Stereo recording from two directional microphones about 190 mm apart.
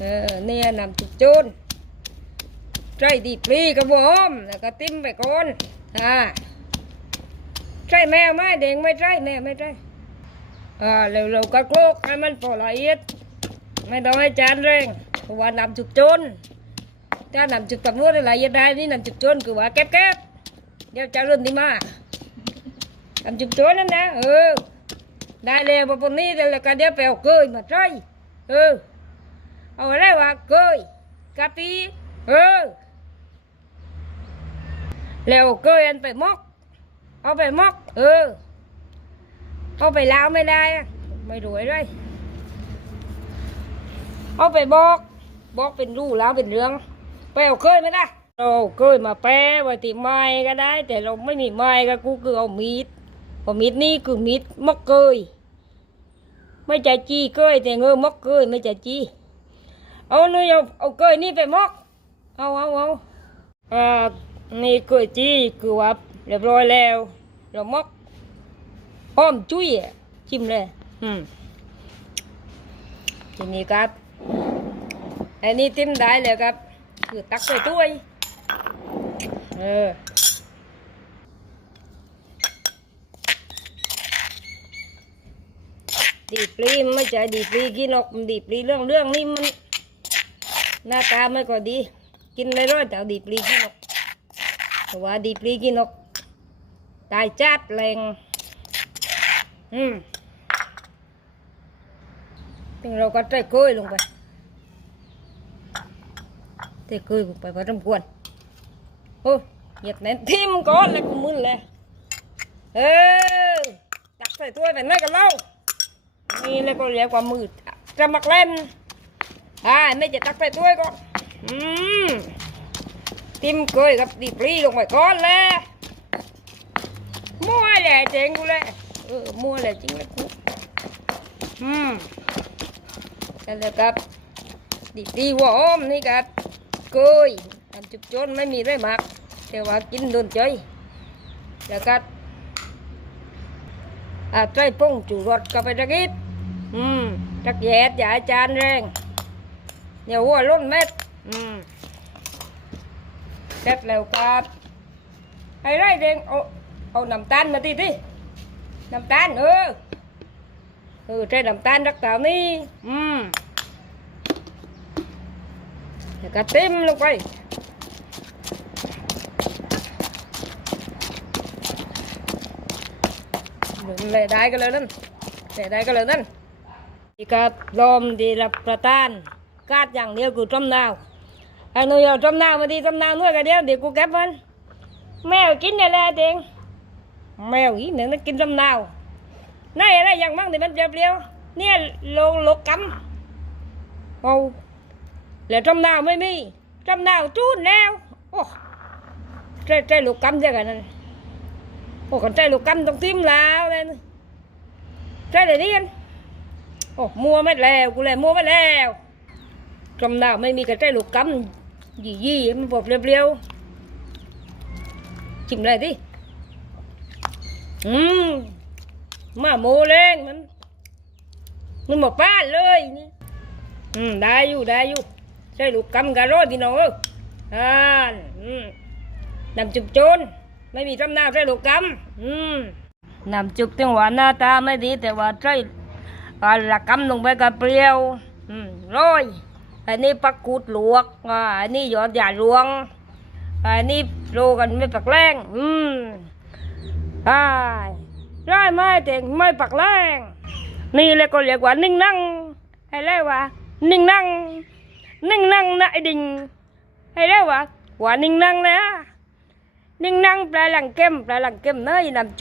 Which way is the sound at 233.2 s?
5° right (ahead or behind).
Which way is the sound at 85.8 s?
40° left (ahead or behind).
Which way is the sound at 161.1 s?
45° right (ahead or behind).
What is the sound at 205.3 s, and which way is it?
Speech, 40° right (ahead or behind).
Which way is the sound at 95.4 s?
40° right (ahead or behind).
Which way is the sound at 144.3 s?
45° right (ahead or behind).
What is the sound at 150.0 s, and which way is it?
A woman's voice, 50° right (ahead or behind).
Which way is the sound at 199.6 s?
35° right (ahead or behind).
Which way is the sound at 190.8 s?
35° right (ahead or behind).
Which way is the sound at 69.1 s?
25° right (ahead or behind).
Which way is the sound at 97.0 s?
40° right (ahead or behind).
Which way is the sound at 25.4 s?
50° right (ahead or behind).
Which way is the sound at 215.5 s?
45° right (ahead or behind).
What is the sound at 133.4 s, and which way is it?
Speech, 50° right (ahead or behind).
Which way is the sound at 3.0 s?
55° right (ahead or behind).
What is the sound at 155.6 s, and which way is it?
A woman's voice, 55° right (ahead or behind).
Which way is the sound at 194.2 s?
35° right (ahead or behind).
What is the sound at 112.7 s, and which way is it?
Speech, 40° right (ahead or behind).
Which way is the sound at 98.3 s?
35° left (ahead or behind).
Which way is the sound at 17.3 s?
55° right (ahead or behind).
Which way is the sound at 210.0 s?
45° right (ahead or behind).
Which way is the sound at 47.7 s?
35° right (ahead or behind).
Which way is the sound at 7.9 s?
55° right (ahead or behind).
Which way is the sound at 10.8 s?
55° right (ahead or behind).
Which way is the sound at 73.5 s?
40° right (ahead or behind).